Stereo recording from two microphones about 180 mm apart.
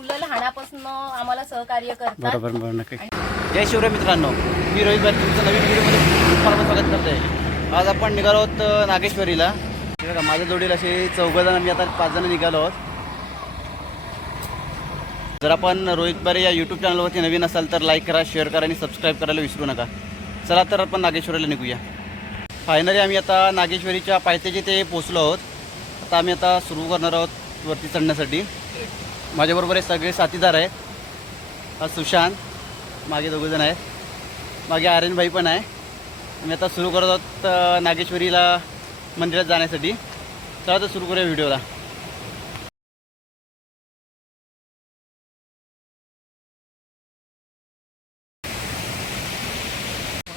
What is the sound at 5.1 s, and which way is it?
Speech, 75° right (ahead or behind).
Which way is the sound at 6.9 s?
30° left (ahead or behind).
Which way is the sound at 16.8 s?
5° right (ahead or behind).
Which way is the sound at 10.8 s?
50° left (ahead or behind).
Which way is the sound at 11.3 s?
15° left (ahead or behind).